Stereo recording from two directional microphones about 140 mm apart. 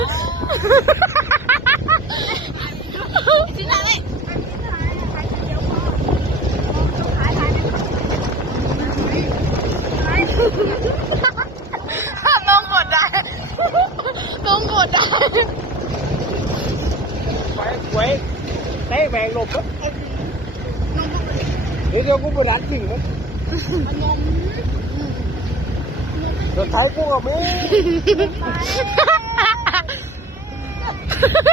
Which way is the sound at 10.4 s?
20° right (ahead or behind).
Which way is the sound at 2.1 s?
30° right (ahead or behind).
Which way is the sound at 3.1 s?
35° right (ahead or behind).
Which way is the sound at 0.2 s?
25° right (ahead or behind).